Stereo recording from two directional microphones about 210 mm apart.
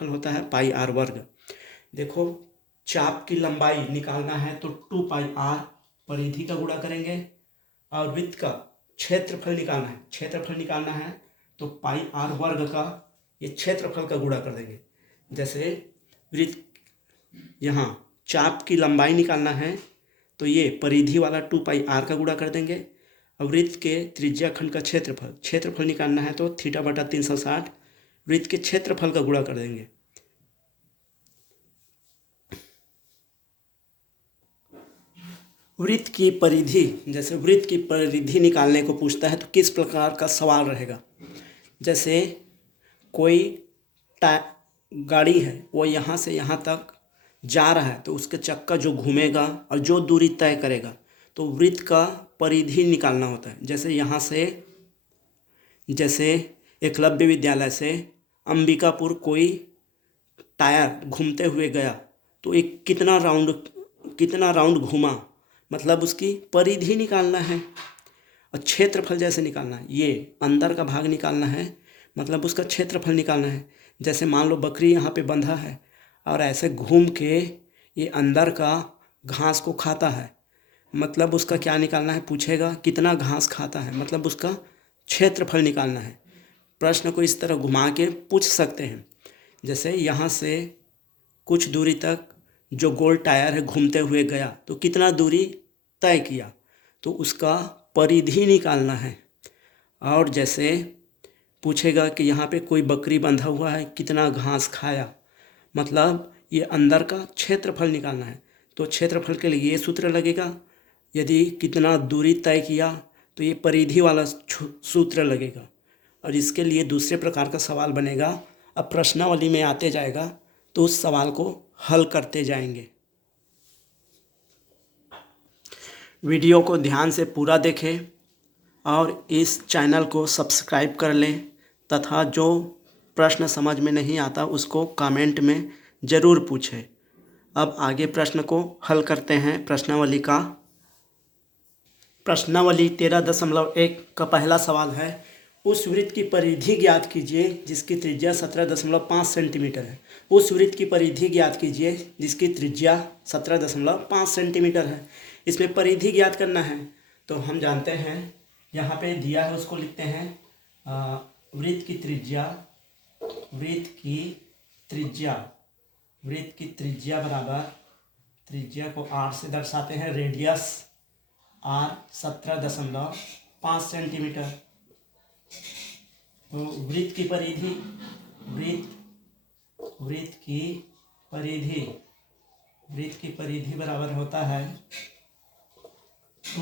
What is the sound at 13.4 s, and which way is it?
Speech, 50° left (ahead or behind).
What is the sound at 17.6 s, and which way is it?
Speech, 50° left (ahead or behind).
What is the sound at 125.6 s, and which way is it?
Speech, centre (ahead or behind).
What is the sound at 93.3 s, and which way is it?
Speech, 45° left (ahead or behind).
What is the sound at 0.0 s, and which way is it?
Speech, 45° left (ahead or behind).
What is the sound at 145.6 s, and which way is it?
Speech, 50° left (ahead or behind).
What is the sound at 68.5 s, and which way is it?
Speech, 45° left (ahead or behind).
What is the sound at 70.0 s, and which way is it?
Speech, 50° left (ahead or behind).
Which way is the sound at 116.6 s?
45° left (ahead or behind).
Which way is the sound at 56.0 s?
40° left (ahead or behind).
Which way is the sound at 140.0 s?
Centre (ahead or behind).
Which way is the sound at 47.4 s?
45° left (ahead or behind).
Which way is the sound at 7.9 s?
45° left (ahead or behind).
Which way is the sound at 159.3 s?
45° left (ahead or behind).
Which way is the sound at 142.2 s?
5° left (ahead or behind).